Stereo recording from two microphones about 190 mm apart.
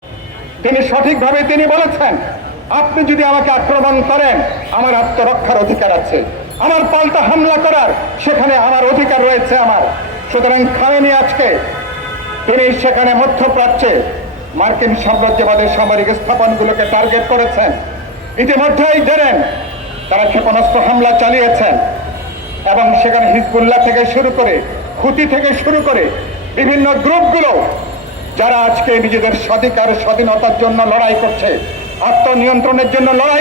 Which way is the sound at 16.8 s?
40° right (ahead or behind).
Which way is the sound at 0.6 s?
40° right (ahead or behind).